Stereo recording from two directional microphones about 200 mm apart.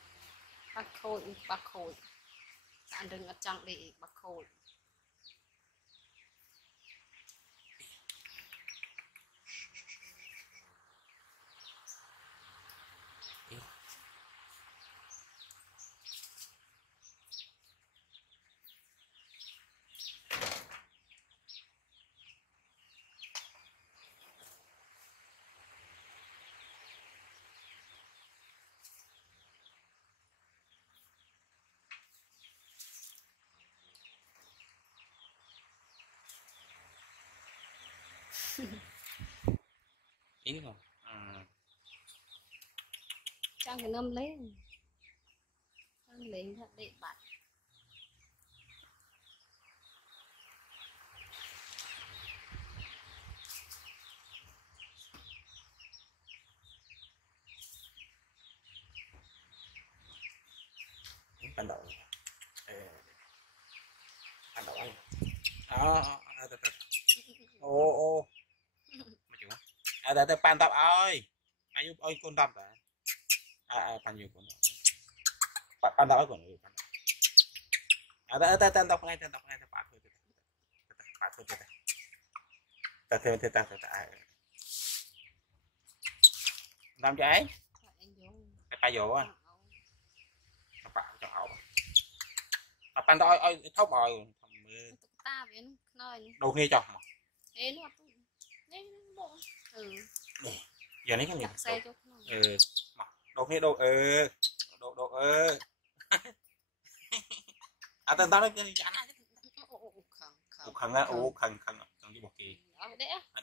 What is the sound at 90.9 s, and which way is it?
Bird, 40° right (ahead or behind).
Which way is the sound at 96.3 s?
35° right (ahead or behind).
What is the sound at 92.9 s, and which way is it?
A man's voice, 40° right (ahead or behind).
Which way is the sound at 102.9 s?
40° right (ahead or behind).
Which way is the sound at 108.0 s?
25° right (ahead or behind).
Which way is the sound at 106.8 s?
30° right (ahead or behind).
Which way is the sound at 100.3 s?
25° right (ahead or behind).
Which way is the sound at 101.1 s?
40° right (ahead or behind).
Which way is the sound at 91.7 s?
15° right (ahead or behind).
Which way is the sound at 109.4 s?
15° right (ahead or behind).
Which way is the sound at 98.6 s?
Centre (ahead or behind).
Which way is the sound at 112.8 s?
5° right (ahead or behind).